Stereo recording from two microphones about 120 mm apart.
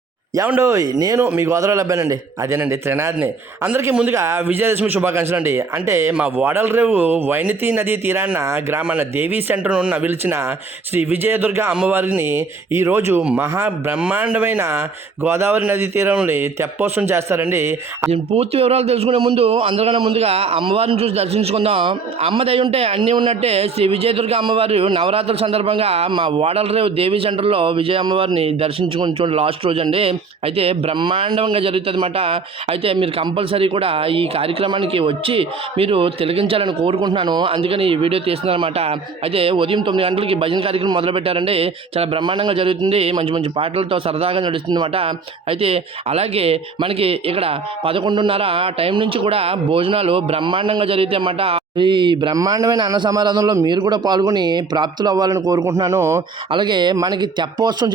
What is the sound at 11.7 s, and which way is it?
Speech, 10° right (ahead or behind).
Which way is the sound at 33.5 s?
50° right (ahead or behind).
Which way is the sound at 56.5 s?
40° right (ahead or behind).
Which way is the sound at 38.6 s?
55° right (ahead or behind).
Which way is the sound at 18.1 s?
55° right (ahead or behind).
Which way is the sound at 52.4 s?
30° right (ahead or behind).